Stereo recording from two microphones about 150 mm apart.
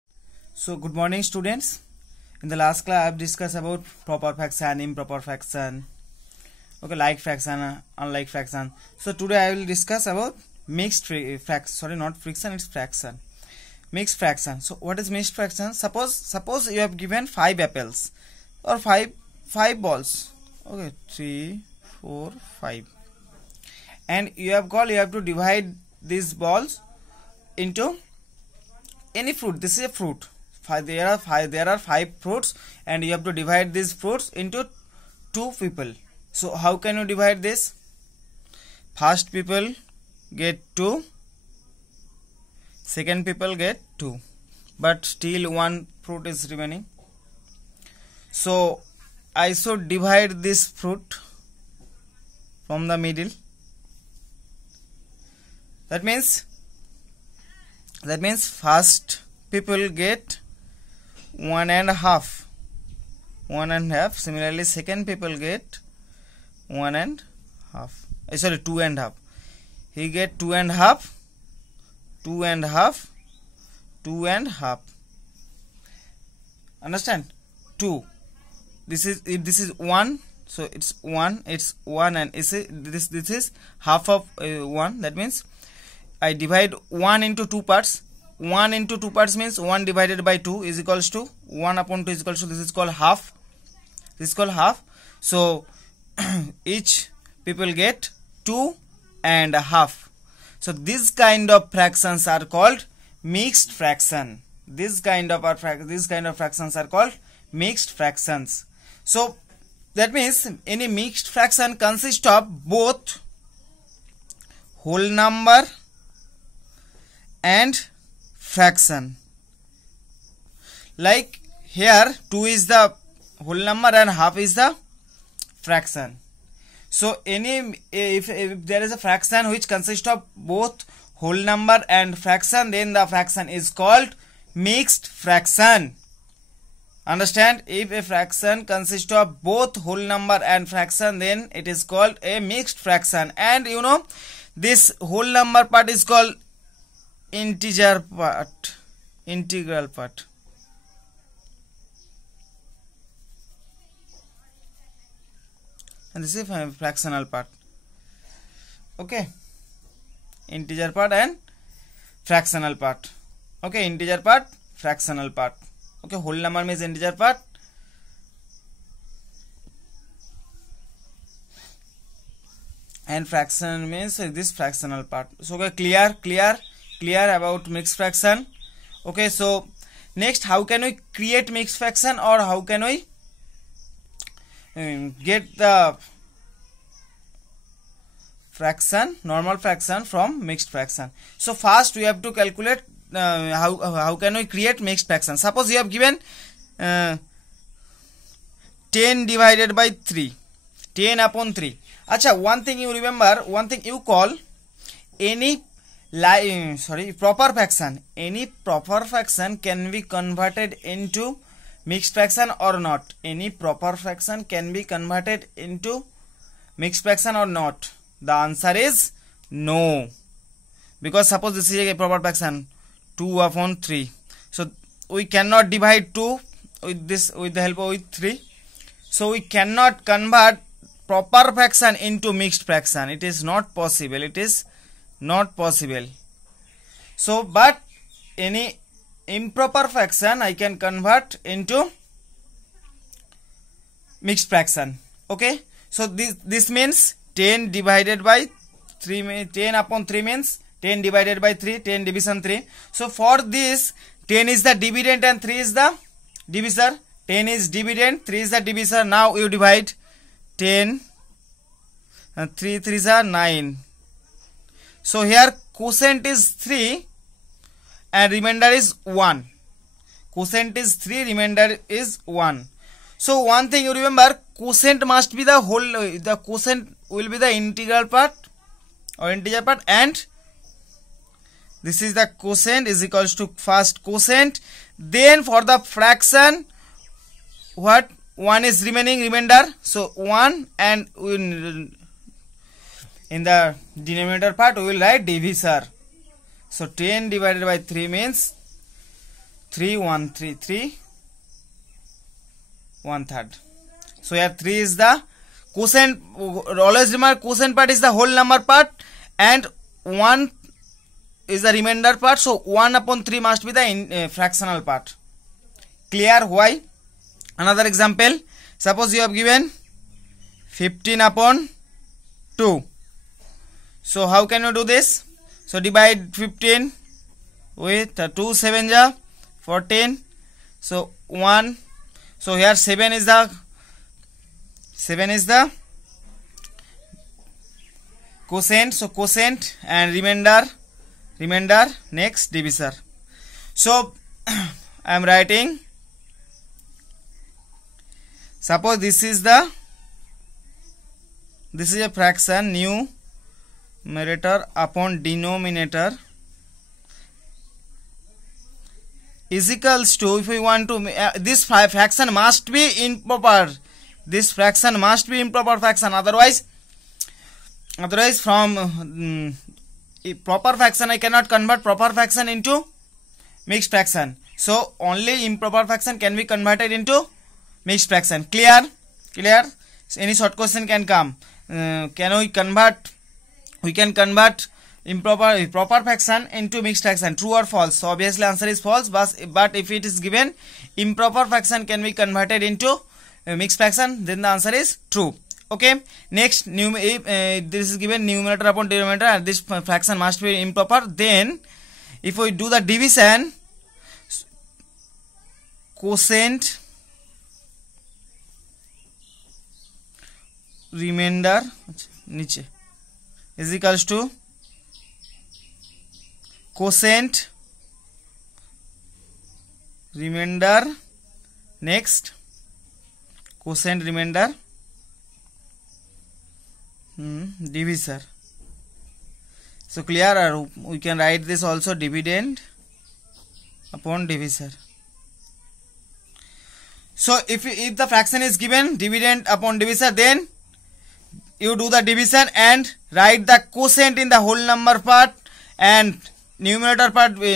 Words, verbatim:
So good morning students. In the last class I have discussed about proper fraction, improper fraction, okay, like fraction, unlike fraction. So today I will discuss about mixed fraction. Sorry, not friction, it's fraction. Mixed fraction. So what is mixed fraction? Suppose suppose you have given five apples or five five balls. Okay, three, four, five, and you have got you have to divide these balls into any fruit. This is a fruit. Five, there are five. There are five fruits, and you have to divide these fruits into two people. So how can you divide this? First people get two. Second people get two, but still one fruit is remaining. So I should divide this fruit from the middle. That means that means first people get one and a half, one and a half. Similarly, second people get one and half. Uh, sorry, two and a half. He get two and a half. Two and a half, two and a half. Understand? Two. This is this is one, so it's one. It's one, and is this this is half of uh, one. That means I divide one into two parts. One into two parts means one divided by two is equals to one upon two is equals to, this is called half. This is called half. So each people get two and a half. So this kind of fractions are called mixed fraction. This kind of this kind of fractions are called mixed fractions. So that means any mixed fraction consists of both whole number and fraction. Like here two is the whole number and half is the fraction. So any if, if there is a fraction which consists of both whole number and fraction, then the fraction is called mixed fraction. Understand? If a fraction consists of both whole number and fraction, then it is called a mixed fraction. And you know, this whole number part is called integer part, integral part. And this is a fractional part. Okay, integer part and fractional part. Okay, integer part, fractional part. Okay, whole number means integer part. And fraction means this fractional part. So okay, clear, clear, clear about mixed fraction. Okay, so next, how can we create mixed fraction, or how can we um, get the fraction, normal fraction from mixed fraction? So first we have to calculate uh, how how can we create mixed fraction. Suppose you have given uh, ten divided by three, ten upon three. Acha, one thing you remember, one thing you call any Like, sorry, proper fraction. Any proper fraction can be converted into mixed fraction or not. Any proper fraction can be converted into mixed fraction or not. The answer is no. Because suppose this is a proper fraction, two upon three. So we cannot divide two with this with the help of with three. So we cannot convert proper fraction into mixed fraction. It is not possible. It is not possible. So but any improper fraction I can convert into mixed fraction. Okay, so this this means ten divided by three, ten upon three means ten divided by three, ten division three. So for this, ten is the dividend and three is the divisor. ten is dividend, three is the divisor. Now you divide ten and three threes are nine. So here quotient is three and remainder is one. Quotient is three, remainder is one. So one thing you remember, quotient must be the whole, the quotient will be the integral part or integer part, and this is the quotient is equals to first quotient. Then for the fraction, what? one is remaining, remainder. So one, and in, in the denominator part we will write divisor. So ten divided by three means three, one, three, three, one third. So here three is the quotient. Always remember, quotient part is the whole number part and one is the remainder part. So one upon three must be the in, uh, fractional part. Clear? Why? Another example. Suppose you have given fifteen upon two. So how can you do this? So divide fifteen with uh, two seven ja fourteen. So one. So here seven is the seven is the quotient. So quotient and remainder remainder next divisor. So I am writing, suppose this is the this is a fraction, numerator upon denominator is equals to, if we want to uh, this fraction must be improper, this fraction must be improper fraction, otherwise otherwise from um, proper fraction I cannot convert proper fraction into mixed fraction. So only improper fraction can be converted into mixed fraction. Clear? Clear? So any short question can come. Uh, can we convert? We can convert improper proper fraction into mixed fraction. True or false? So obviously answer is false. But but if it is given improper fraction can be converted into uh, mixed fraction, then the answer is true. Okay. Next, num if, uh, this is given numerator upon denominator and this fraction must be improper. Then if we do the division, quotient remainder niche is equals to quotient remainder next quotient remainder hmm, divisor. So clear? Or we can write this also dividend upon divisor. So if if the fraction is given dividend upon divisor, then you do the division and write the quotient in the whole number part and numerator part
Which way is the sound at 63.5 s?
10° right (ahead or behind).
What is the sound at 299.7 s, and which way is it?
Speech, 10° left (ahead or behind).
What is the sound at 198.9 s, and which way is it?
Speech, centre (ahead or behind).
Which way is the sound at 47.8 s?
5° left (ahead or behind).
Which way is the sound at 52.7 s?
15° right (ahead or behind).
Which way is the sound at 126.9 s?
5° left (ahead or behind).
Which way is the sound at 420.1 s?
5° right (ahead or behind).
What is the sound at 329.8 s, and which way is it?
Speech, 5° right (ahead or behind).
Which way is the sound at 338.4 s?
5° left (ahead or behind).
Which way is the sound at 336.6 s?
Centre (ahead or behind).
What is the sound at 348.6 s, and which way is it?
Speech, 5° right (ahead or behind).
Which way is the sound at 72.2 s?
10° right (ahead or behind).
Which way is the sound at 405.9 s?
15° right (ahead or behind).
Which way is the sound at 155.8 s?
Centre (ahead or behind).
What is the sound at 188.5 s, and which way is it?
Speech, 5° left (ahead or behind).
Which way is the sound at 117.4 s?
Centre (ahead or behind).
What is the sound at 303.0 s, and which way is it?
Speech, 5° left (ahead or behind).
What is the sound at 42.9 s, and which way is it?
Speech, 5° right (ahead or behind).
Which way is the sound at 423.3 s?
5° right (ahead or behind).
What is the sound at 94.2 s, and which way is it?
A woman's voice, 10° right (ahead or behind).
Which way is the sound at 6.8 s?
5° left (ahead or behind).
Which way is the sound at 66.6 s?
10° right (ahead or behind).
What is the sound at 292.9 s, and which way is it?
Speech, 5° left (ahead or behind).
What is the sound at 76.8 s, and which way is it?
Speech, 5° left (ahead or behind).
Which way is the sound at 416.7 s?
5° right (ahead or behind).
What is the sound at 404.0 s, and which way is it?
Chicken, 10° right (ahead or behind).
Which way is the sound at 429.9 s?
Centre (ahead or behind).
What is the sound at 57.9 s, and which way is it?
Speech, 10° right (ahead or behind).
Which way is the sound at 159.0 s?
10° right (ahead or behind).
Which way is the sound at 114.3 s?
Centre (ahead or behind).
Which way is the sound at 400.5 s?
10° right (ahead or behind).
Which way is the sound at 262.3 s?
10° right (ahead or behind).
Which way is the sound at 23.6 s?
5° left (ahead or behind).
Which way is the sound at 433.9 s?
Centre (ahead or behind).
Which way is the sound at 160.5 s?
5° left (ahead or behind).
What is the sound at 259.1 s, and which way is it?
Speech, 10° right (ahead or behind).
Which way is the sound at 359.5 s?
5° right (ahead or behind).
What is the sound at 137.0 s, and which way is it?
Speech, 5° left (ahead or behind).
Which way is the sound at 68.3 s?
15° right (ahead or behind).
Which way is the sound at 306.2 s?
5° right (ahead or behind).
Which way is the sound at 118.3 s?
Centre (ahead or behind).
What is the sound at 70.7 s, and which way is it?
Speech, 10° right (ahead or behind).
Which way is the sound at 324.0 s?
5° right (ahead or behind).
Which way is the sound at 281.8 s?
Centre (ahead or behind).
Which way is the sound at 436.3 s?
Centre (ahead or behind).